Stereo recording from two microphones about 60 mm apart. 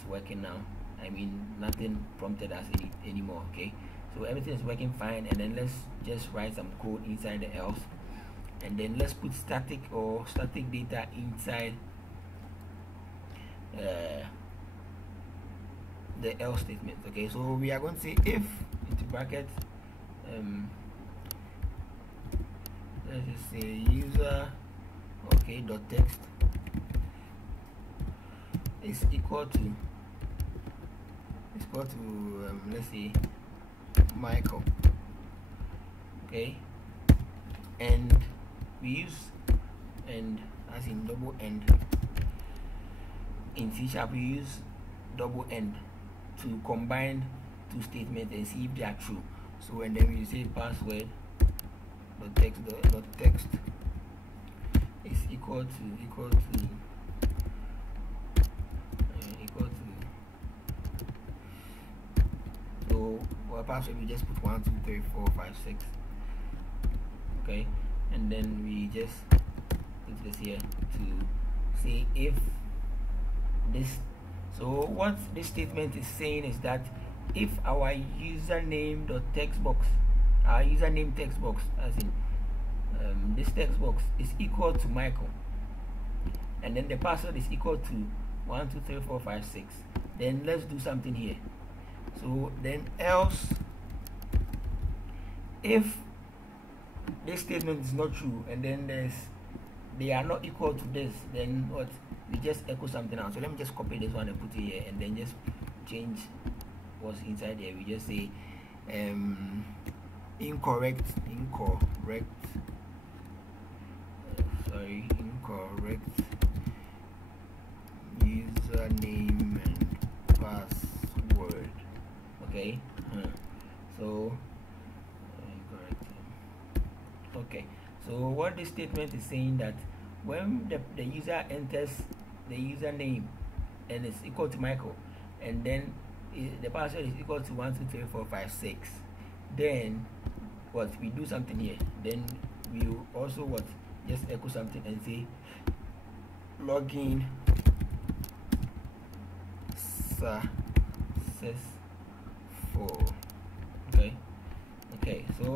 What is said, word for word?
working now. I mean, nothing prompted us any anymore. Okay, so everything is working fine. And then let's just write some code inside the else, and then let's put static or static data inside uh, the else statement. Okay, so we are going to say if into brackets, um, let's just say user, okay, dot text is equal to is equal to um, let's say Michael. Okay, and we use and as in double end. In C sharp we use double end to combine two statements and see if they are true. So and then we say password dot text dot text is equal to equal to uh, equal to so for our password we just put one two three four five six. Okay, and then we just put this here to say if this. So what this statement is saying is that if our username dot text box, our username text box, as in um, this text box is equal to Michael, and then the password is equal to one two three four five six, then let's do something here. So then else, if this statement is not true and then there's they are not equal to this, then what? We just echo something out. So let me just copy this one and put it here, and then just change what's inside here. We just say um, incorrect, incorrect, uh, sorry, incorrect username and password. Okay, huh. so uh, incorrect. Okay, so what this statement is saying that when the, the user enters the username and it's equal to Michael, and then it, the password is equal to one two three four five six, then what we do something here, then we also what just echo something and say login successful. Okay, okay, so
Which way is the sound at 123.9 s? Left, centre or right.
Right.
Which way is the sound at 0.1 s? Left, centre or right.
Centre.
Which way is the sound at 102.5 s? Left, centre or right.
Centre.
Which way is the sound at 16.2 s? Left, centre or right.
Centre.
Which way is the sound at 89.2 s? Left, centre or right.
Centre.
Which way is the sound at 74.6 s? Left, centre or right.
Centre.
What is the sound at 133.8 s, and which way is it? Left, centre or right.
Speech, centre.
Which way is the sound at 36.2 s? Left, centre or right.
Centre.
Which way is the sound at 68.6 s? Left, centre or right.
Centre.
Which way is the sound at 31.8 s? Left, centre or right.
Centre.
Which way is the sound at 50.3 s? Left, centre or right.
Centre.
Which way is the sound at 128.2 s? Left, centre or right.
Centre.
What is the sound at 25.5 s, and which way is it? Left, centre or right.
Speech, centre.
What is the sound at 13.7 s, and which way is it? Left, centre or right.
Speech, centre.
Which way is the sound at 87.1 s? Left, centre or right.
Centre.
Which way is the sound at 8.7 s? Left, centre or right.
Centre.